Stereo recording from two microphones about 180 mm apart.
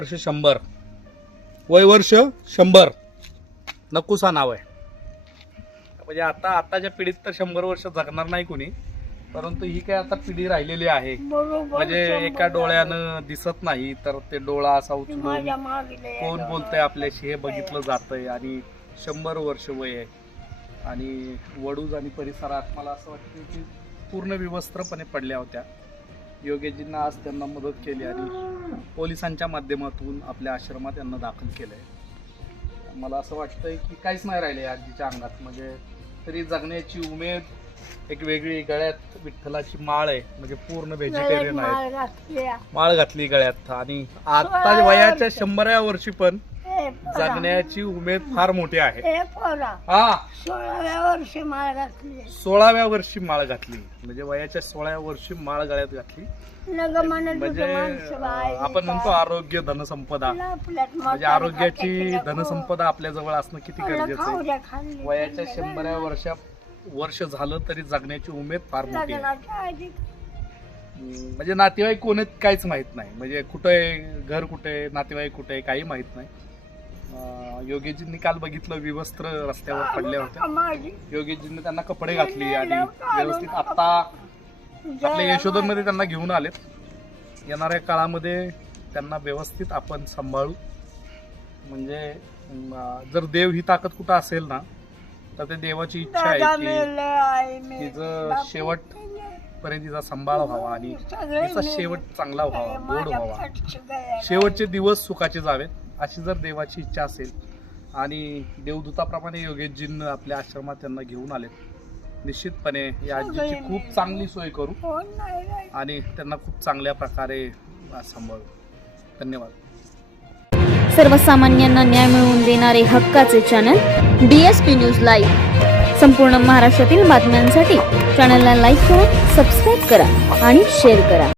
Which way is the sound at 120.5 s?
Centre (ahead or behind).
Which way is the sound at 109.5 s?
10° right (ahead or behind).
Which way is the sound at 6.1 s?
10° right (ahead or behind).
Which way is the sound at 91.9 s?
5° right (ahead or behind).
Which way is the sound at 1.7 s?
45° right (ahead or behind).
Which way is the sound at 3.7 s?
20° right (ahead or behind).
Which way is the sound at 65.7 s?
5° right (ahead or behind).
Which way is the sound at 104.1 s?
10° right (ahead or behind).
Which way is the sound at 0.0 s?
25° right (ahead or behind).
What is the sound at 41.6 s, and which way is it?
A child's voice, centre (ahead or behind).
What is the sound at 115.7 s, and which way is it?
Speech, 10° right (ahead or behind).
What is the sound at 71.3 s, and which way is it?
A man's voice, 10° right (ahead or behind).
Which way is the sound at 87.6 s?
15° right (ahead or behind).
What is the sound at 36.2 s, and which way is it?
Speech, 5° right (ahead or behind).